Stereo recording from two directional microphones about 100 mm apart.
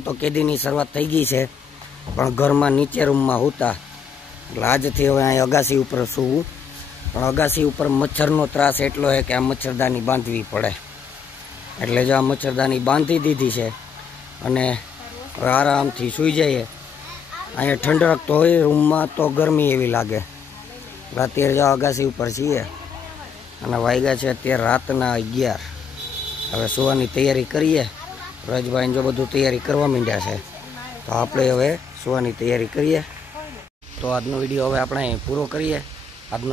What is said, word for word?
તો કેદીની શરૂઆત થઈ ગઈ છે, પણ ઘરમાં નીચે રૂમમાં હોતા એટલે આજથી હવે અહીં અગાસી ઉપર સૂવું. પણ અગાસી ઉપર મચ્છરનો ત્રાસ એટલો છે કે આ મચ્છરદાની બાંધવી પડે. એટલે જો આ મચ્છરદાની બાંધી દીધી છે અને હવે આરામથી સૂઈ જઈએ. અહીંયા ઠંડક તો હોય રૂમમાં, તો ગરમી એવી લાગે. અત્યારે જો અગાસી ઉપર છીએ અને વાગ્યા છે અત્યારે રાતના અગિયાર. હવે સુવાની તૈયારી કરીએ. રજભાઈને જો બધું તૈયારી કરવા માંડ્યા છે, તો આપણે હવે સુવાની તૈયારી કરીએ. તો આજનો વિડીયો હવે આપણે પૂરો કરીએ. આજનો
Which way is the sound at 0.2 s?
15° left (ahead or behind).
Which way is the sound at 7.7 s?
10° left (ahead or behind).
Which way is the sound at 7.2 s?
25° left (ahead or behind).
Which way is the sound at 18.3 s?
15° left (ahead or behind).